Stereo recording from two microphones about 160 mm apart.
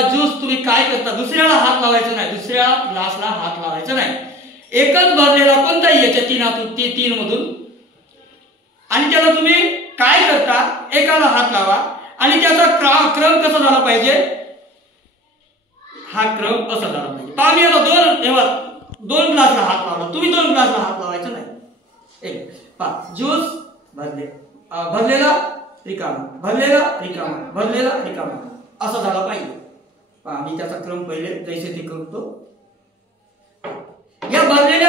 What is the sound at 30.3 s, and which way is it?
A man's voice, 10° right (ahead or behind).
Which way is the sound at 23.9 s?
15° right (ahead or behind).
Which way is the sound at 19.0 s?
10° right (ahead or behind).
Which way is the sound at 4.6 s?
15° right (ahead or behind).